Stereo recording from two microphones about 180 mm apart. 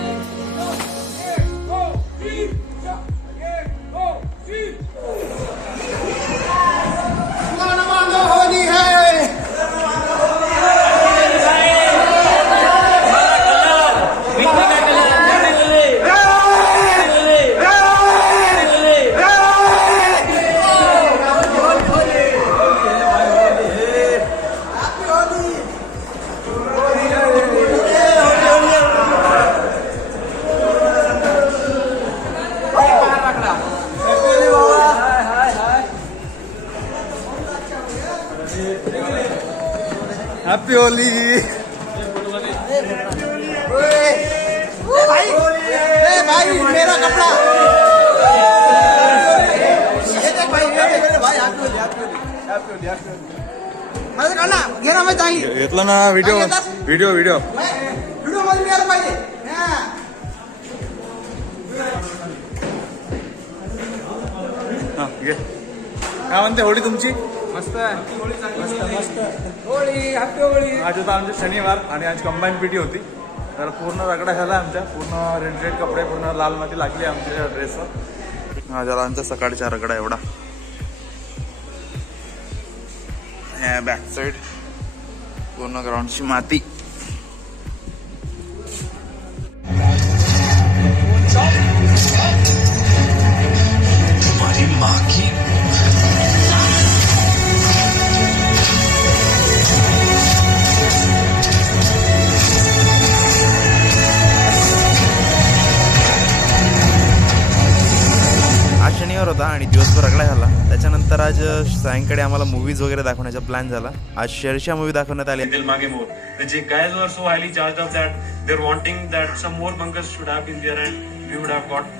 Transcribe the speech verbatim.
Happy Holy भाई भाई मेरा कपड़ा घेतला ना व्हिडिओ व्हिडिओ व्हिडिओ व्हिडिओ मध्ये मिळालं पाहिजे काय म्हणते होळी तुमची मस्त मस्त मस्त होळी हॅपी होळी. आज होता आमचा शनिवार आणि आज कंबाईन पिटी होती तर पूर्ण रगडा झाला आमच्या पूर्ण रेड रेड कपडे पूर्ण लाल माती लागली आमच्या ड्रेसवर. हा झाला आमचा सकाळचा रगडा एवढा. बॅक साइड पूर्ण ग्राउंडची माती. माझी माखी आज शनिवार होता आणि दिवसभर रगडा झाला. त्याच्यानंतर आज सायंकाळी आम्हाला मूवीज वगैरे दाखवण्याचा प्लॅन झाला. आज शेरशाह मूवी दाखवण्यात आली. दिल मागे मोर जे guys were so highly charged of that they're wanting that some more bunkers should have been there and we would have got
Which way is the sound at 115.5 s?
15° right (ahead or behind).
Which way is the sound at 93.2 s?
15° left (ahead or behind).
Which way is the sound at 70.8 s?
20° right (ahead or behind).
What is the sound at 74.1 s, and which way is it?
Speech, 10° right (ahead or behind).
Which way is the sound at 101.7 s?
10° left (ahead or behind).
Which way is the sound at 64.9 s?
20° right (ahead or behind).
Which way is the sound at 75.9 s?
10° right (ahead or behind).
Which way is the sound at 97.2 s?
10° left (ahead or behind).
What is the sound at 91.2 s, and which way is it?
Music, 15° left (ahead or behind).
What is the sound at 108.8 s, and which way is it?
Music, centre (ahead or behind).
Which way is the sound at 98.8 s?
50° left (ahead or behind).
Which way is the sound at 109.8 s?
10° left (ahead or behind).